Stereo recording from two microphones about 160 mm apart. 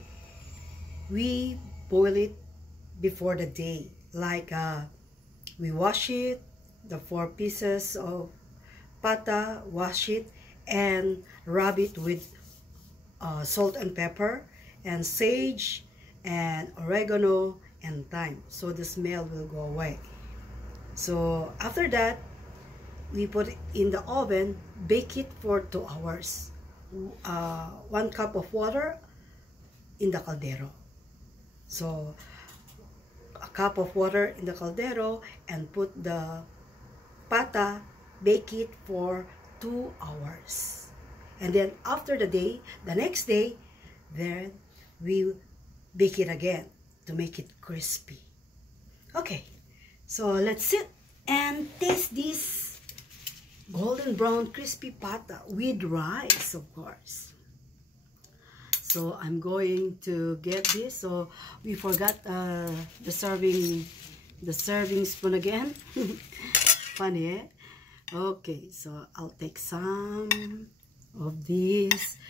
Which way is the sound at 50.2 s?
15° right (ahead or behind).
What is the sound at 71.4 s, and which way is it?
Speech, 25° right (ahead or behind).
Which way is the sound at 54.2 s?
20° right (ahead or behind).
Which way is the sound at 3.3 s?
15° right (ahead or behind).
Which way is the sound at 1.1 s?
20° right (ahead or behind).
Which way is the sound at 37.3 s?
15° right (ahead or behind).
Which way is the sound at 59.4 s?
20° right (ahead or behind).